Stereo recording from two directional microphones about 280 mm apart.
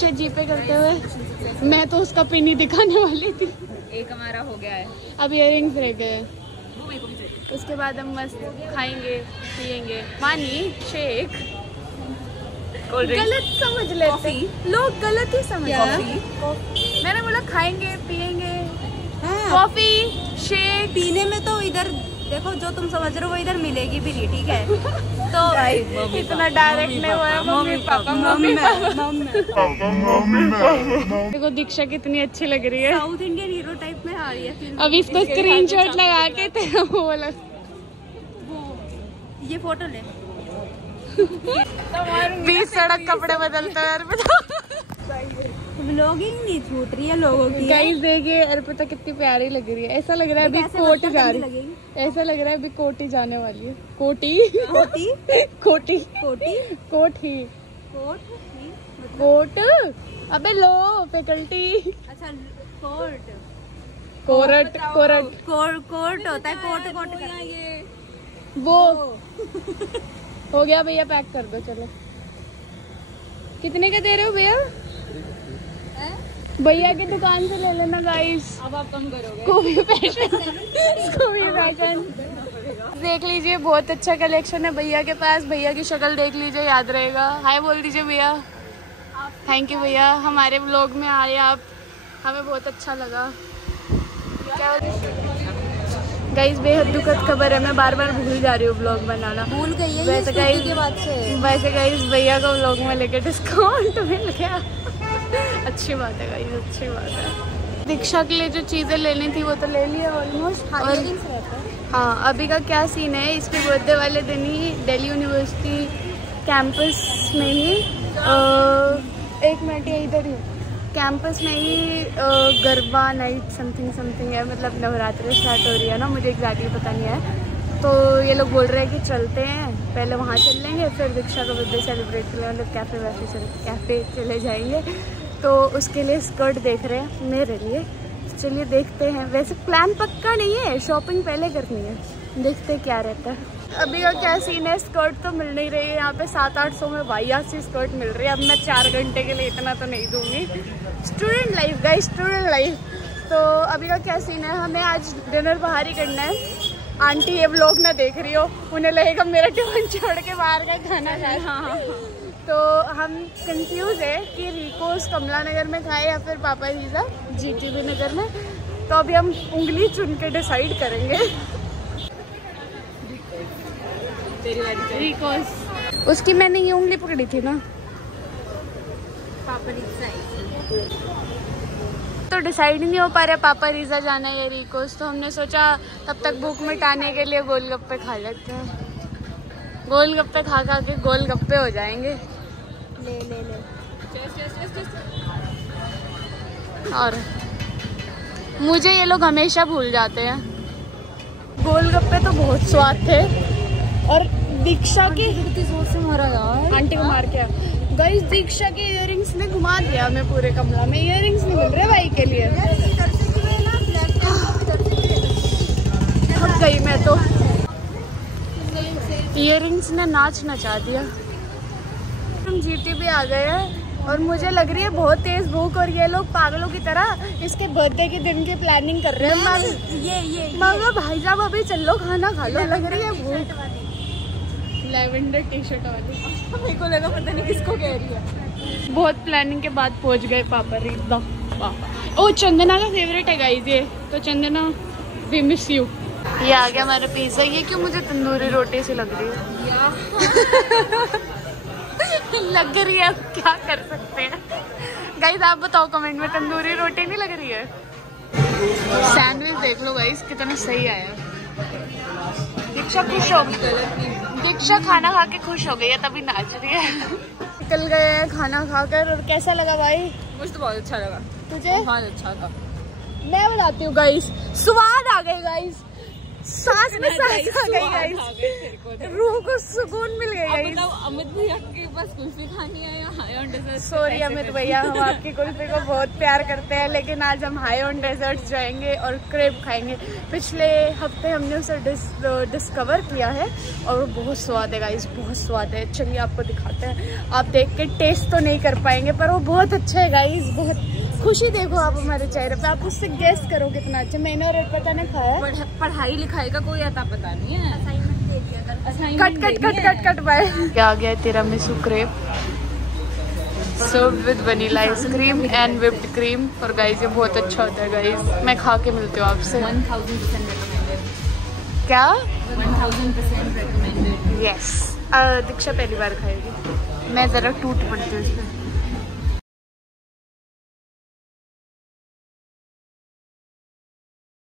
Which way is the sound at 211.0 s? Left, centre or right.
Left.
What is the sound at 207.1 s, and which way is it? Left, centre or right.
Speech, left.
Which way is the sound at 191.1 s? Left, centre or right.
Centre.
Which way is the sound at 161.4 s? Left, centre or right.
Centre.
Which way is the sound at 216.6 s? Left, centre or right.
Centre.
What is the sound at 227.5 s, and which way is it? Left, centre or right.
A woman's voice, left.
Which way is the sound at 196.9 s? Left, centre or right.
Centre.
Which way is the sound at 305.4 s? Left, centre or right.
Centre.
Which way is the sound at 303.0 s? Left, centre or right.
Left.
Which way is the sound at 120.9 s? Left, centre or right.
Centre.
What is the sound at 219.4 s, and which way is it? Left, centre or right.
A woman's voice, centre.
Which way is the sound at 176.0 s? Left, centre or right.
Centre.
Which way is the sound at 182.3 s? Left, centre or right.
Centre.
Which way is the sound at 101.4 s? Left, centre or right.
Centre.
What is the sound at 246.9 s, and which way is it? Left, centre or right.
A woman's voice, right.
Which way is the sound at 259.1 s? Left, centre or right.
Centre.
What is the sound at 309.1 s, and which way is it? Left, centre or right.
A woman's voice, centre.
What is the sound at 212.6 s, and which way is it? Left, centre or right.
Speech, centre.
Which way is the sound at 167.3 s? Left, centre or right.
Left.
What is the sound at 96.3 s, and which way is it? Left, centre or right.
A woman's voice, centre.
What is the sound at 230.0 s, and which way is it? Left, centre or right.
Speech, centre.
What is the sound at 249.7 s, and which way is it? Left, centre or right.
Speech, right.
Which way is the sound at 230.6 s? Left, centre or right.
Centre.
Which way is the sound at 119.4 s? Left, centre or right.
Centre.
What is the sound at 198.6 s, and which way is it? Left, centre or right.
Speech, centre.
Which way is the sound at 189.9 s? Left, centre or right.
Centre.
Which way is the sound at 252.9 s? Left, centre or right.
Centre.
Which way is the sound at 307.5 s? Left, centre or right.
Centre.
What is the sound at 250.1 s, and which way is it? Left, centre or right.
A woman's voice, centre.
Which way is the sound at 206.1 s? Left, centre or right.
Centre.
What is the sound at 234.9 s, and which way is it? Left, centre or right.
A woman's voice, centre.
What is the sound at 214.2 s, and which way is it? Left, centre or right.
Vehicle, centre.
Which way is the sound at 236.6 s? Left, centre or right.
Centre.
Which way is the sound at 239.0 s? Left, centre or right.
Centre.